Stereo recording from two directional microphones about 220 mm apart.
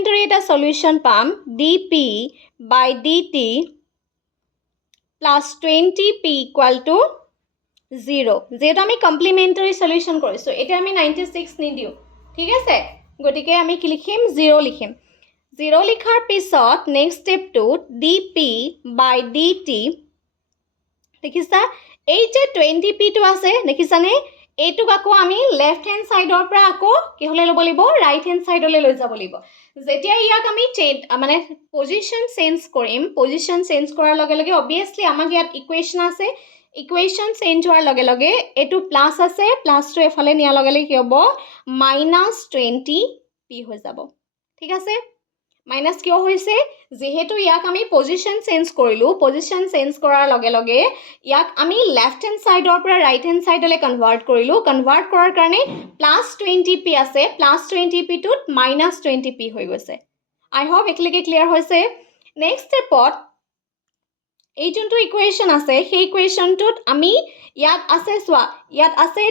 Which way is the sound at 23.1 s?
35° left (ahead or behind).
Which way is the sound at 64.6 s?
35° left (ahead or behind).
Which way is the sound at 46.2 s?
40° left (ahead or behind).